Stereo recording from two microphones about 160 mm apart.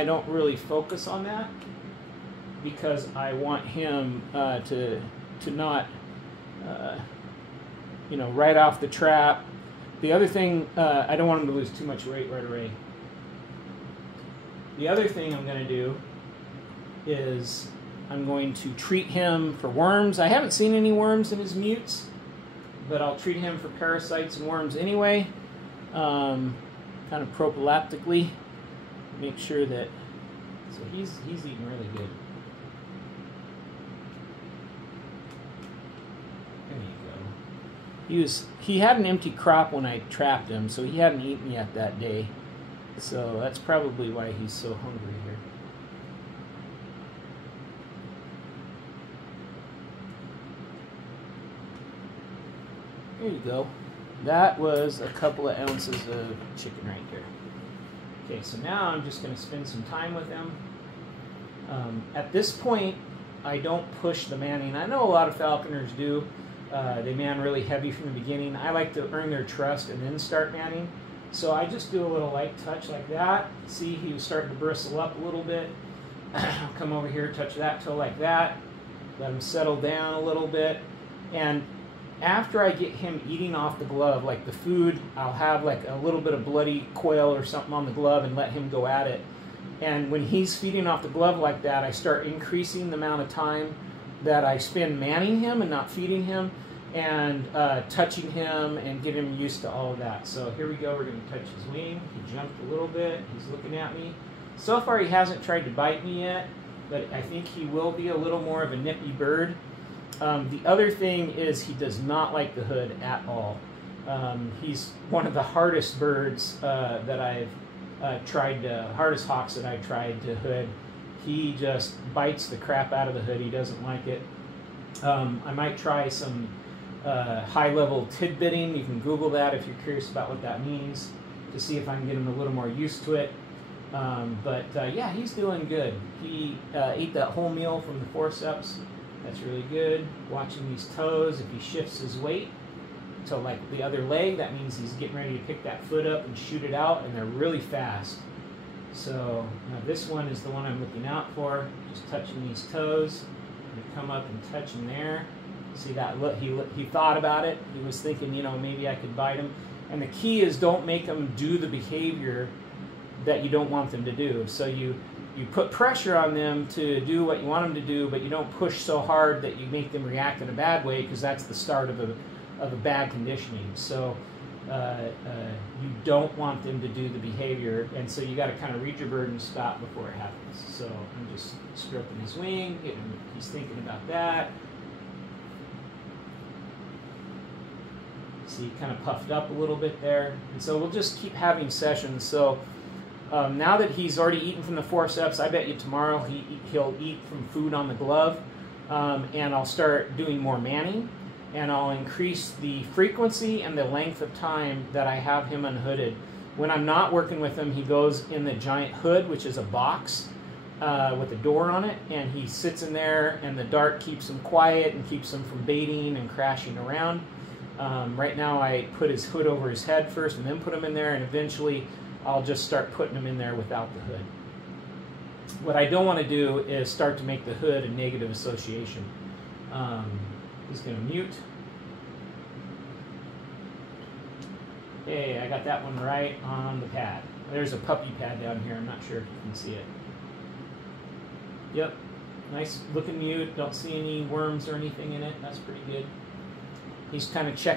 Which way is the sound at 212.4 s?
20° left (ahead or behind).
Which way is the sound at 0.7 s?
15° left (ahead or behind).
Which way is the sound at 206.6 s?
15° left (ahead or behind).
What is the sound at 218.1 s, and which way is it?
Speech, 20° left (ahead or behind).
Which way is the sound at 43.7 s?
30° left (ahead or behind).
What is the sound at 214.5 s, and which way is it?
Speech, 15° left (ahead or behind).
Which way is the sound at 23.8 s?
20° left (ahead or behind).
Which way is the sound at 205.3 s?
15° left (ahead or behind).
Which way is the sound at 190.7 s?
15° left (ahead or behind).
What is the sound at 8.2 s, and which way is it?
Speech, 30° left (ahead or behind).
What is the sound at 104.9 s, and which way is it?
Speech, 20° left (ahead or behind).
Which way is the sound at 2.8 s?
20° left (ahead or behind).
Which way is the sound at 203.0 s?
20° left (ahead or behind).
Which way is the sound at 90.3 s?
20° left (ahead or behind).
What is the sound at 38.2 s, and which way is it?
Speech, 25° left (ahead or behind).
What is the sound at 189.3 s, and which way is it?
Speech, 15° left (ahead or behind).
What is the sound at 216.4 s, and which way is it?
Speech, 15° left (ahead or behind).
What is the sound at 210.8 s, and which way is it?
Speech, 20° left (ahead or behind).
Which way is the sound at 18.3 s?
25° left (ahead or behind).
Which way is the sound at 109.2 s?
20° left (ahead or behind).